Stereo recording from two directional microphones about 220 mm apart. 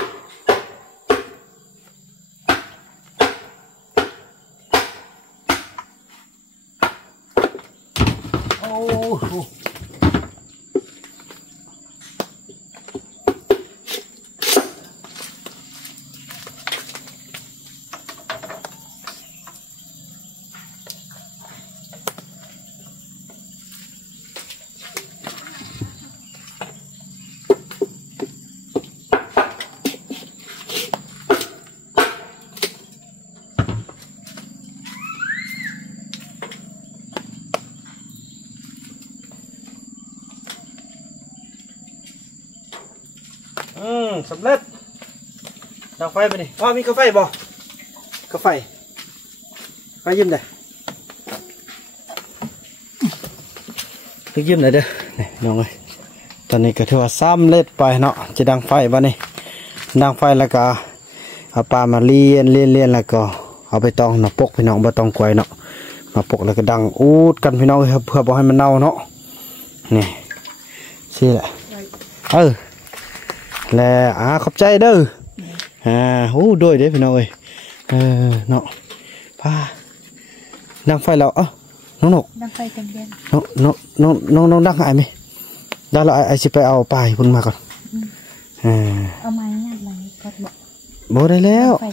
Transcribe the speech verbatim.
Oh.อืมสำเร็จดังไฟไปนี่พ่อมีกาแฟบ่กาแฟไฟยิ้มเลยไปยิ้มหน่อยเด้อนี่น้องเอ้ยตอนนี้ก็ถือว่าซ้ำเล็ดไปเนาะจะดังไฟบ่นี่ดังไฟแล้วก็เอาปลามาเลี้ยนเลี้ยนเลี้ยนแล้วก็เอาไปตองเนาะปกพี่น้องบ่ต้องกวยเนาะมาปกแล้วก็ดังอูดกันพี่น้องเพื่อบ่ให้มันเน่าเนาะนี่สิแหละเออแล้วอ่าขอบใจเด้ออ่าโอ้ด้วยเด้พี่น้องเอ้ยเออเนาะพาดังไฟเราเอ้าน้องนกดังไฟเต็มเย็นน้องน้องน้องน้องน้องดังหายไหมได้แล้วไอ้สิไปเอาปลายพุ่งมาก่อนอ่าเอาไม้ยัดอะไรก็บอกบ่ได้แล้ว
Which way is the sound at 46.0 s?
Centre (ahead or behind).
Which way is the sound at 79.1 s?
35° left (ahead or behind).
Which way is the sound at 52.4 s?
20° left (ahead or behind).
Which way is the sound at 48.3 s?
15° left (ahead or behind).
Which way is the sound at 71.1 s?
10° right (ahead or behind).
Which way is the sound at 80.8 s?
25° left (ahead or behind).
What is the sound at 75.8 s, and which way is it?
Speech, 35° left (ahead or behind).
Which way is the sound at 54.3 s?
40° left (ahead or behind).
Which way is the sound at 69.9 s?
5° left (ahead or behind).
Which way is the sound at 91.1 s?
15° left (ahead or behind).